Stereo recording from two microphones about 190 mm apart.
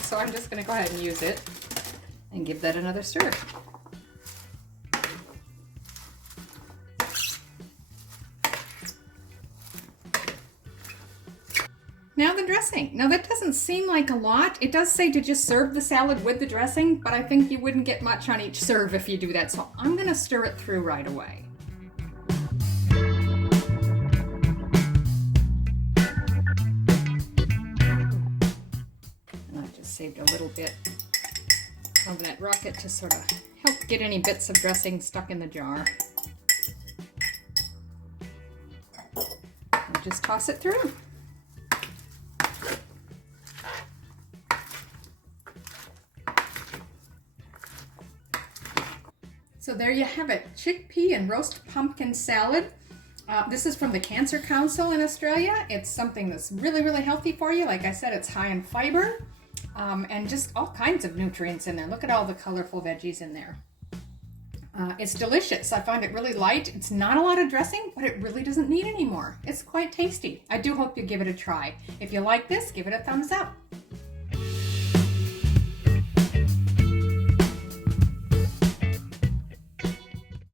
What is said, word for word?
So I'm just going to go ahead and use it and give that another stir. Now the dressing. Now that doesn't seem like a lot. It does say to just serve the salad with the dressing, but I think you wouldn't get much on each serve if you do that. So I'm going to stir it through right away. And I just saved a little bit of that rocket to sort of help get any bits of dressing stuck in the jar. And just toss it through. So there you have it, chickpea and roast pumpkin salad. Uh, this is from the Cancer Council in Australia. It's something that's really, really healthy for you. Like I said, it's high in fiber um, and just all kinds of nutrients in there. Look at all the colorful veggies in there. Uh, it's delicious. I find it really light. It's not a lot of dressing, but it really doesn't need any more. It's quite tasty. I do hope you give it a try. If you like this, give it a thumbs up.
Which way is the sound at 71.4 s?
40° right (ahead or behind).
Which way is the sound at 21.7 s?
Centre (ahead or behind).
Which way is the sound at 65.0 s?
40° right (ahead or behind).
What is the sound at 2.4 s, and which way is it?
Speech, 30° right (ahead or behind).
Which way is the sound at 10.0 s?
Centre (ahead or behind).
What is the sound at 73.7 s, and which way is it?
Music, centre (ahead or behind).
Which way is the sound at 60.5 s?
35° right (ahead or behind).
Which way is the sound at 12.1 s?
45° right (ahead or behind).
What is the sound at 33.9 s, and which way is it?
Speech, 50° right (ahead or behind).